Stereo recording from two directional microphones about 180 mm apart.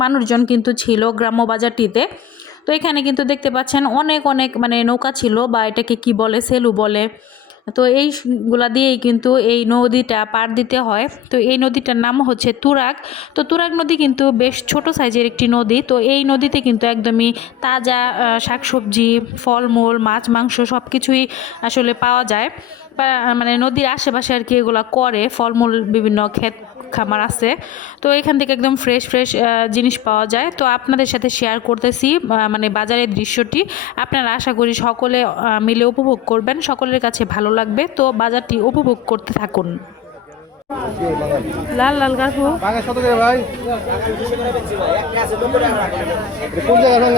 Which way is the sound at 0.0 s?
20° left (ahead or behind).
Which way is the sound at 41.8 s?
5° left (ahead or behind).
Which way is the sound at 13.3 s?
30° left (ahead or behind).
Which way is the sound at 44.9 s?
30° right (ahead or behind).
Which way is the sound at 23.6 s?
40° left (ahead or behind).